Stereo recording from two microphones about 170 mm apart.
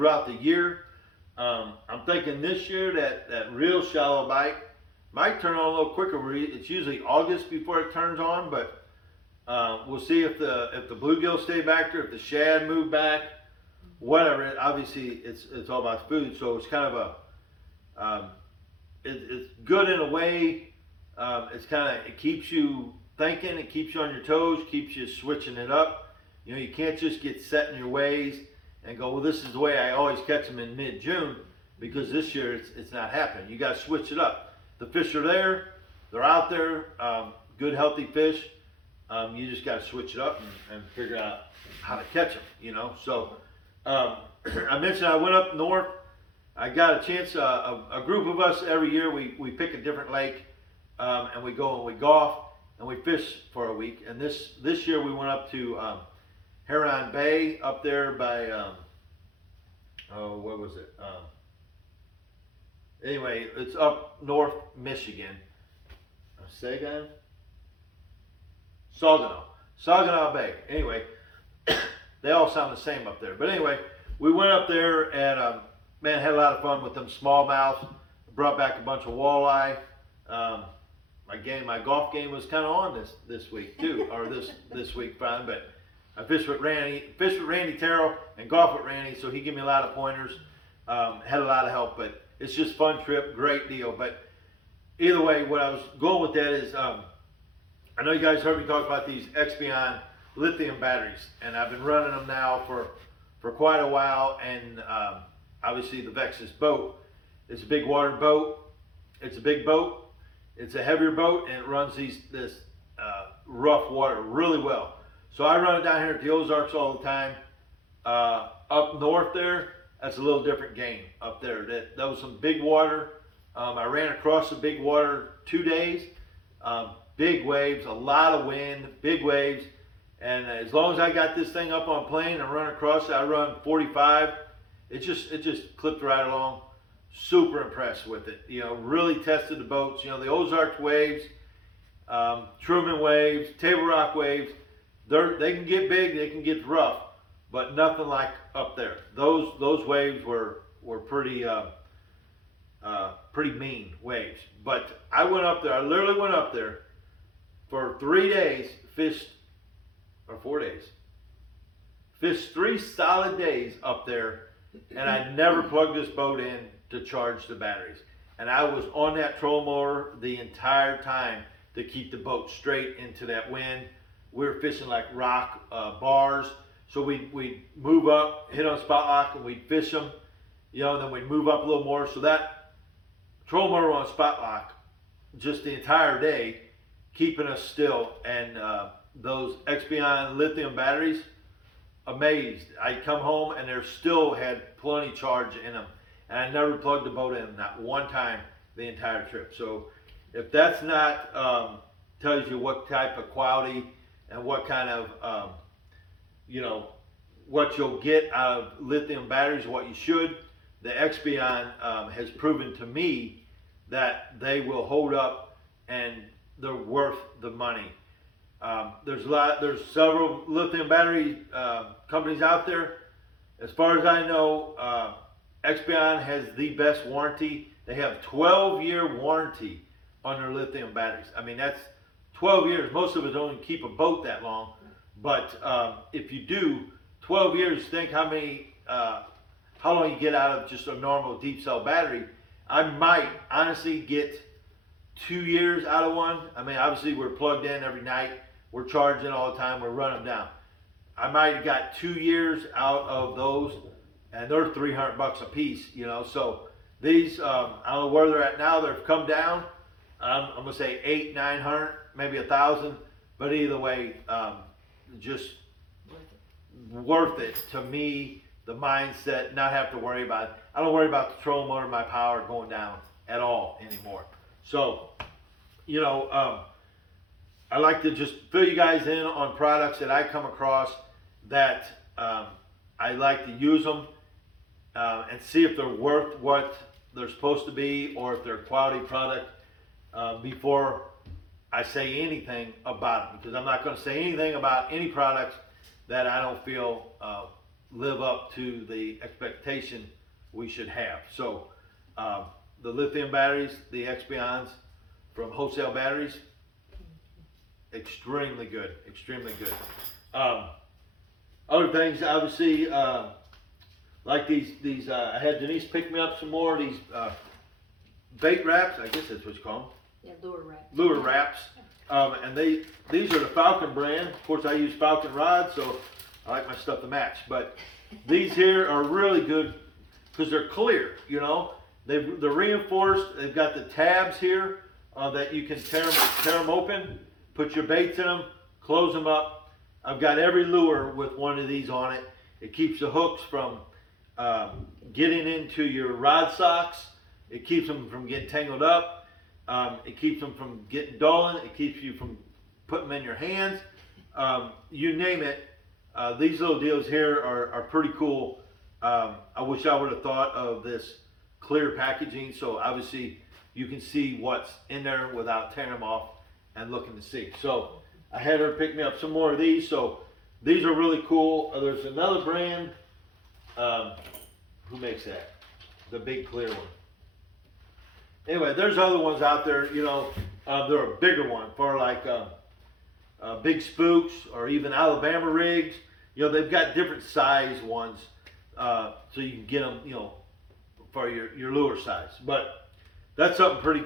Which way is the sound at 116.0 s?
15° right (ahead or behind).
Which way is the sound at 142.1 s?
10° right (ahead or behind).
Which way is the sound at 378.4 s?
15° right (ahead or behind).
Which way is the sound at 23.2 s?
15° right (ahead or behind).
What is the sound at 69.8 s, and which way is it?
Speech, 15° right (ahead or behind).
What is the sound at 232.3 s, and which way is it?
Speech, 15° right (ahead or behind).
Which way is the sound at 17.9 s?
15° right (ahead or behind).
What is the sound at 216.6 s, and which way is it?
Speech, 15° right (ahead or behind).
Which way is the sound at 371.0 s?
15° right (ahead or behind).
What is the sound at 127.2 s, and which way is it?
A man's voice, 15° right (ahead or behind).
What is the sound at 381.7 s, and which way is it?
A man's voice, 15° right (ahead or behind).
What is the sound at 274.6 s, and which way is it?
Speech, 15° right (ahead or behind).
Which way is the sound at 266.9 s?
10° right (ahead or behind).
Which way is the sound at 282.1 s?
15° right (ahead or behind).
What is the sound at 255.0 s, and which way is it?
Speech, 15° right (ahead or behind).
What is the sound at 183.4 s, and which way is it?
Speech, 15° right (ahead or behind).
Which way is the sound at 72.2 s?
15° right (ahead or behind).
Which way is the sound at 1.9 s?
20° right (ahead or behind).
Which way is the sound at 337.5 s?
10° right (ahead or behind).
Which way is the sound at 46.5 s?
15° right (ahead or behind).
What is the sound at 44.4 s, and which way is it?
Speech, 15° right (ahead or behind).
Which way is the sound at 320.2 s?
30° right (ahead or behind).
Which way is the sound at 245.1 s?
15° right (ahead or behind).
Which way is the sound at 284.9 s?
15° right (ahead or behind).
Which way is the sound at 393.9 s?
20° right (ahead or behind).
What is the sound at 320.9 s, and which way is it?
Speech, 15° right (ahead or behind).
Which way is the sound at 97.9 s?
15° right (ahead or behind).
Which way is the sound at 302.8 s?
15° right (ahead or behind).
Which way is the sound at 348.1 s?
15° right (ahead or behind).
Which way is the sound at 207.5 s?
15° right (ahead or behind).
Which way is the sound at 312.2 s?
10° right (ahead or behind).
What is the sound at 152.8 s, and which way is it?
Speech, 10° right (ahead or behind).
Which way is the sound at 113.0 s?
15° right (ahead or behind).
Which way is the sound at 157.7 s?
15° right (ahead or behind).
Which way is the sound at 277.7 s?
10° right (ahead or behind).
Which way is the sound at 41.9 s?
15° right (ahead or behind).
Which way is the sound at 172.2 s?
15° right (ahead or behind).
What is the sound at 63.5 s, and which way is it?
Speech, 15° right (ahead or behind).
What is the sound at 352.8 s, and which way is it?
Speech, 15° right (ahead or behind).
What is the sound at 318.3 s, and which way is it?
Speech, 15° right (ahead or behind).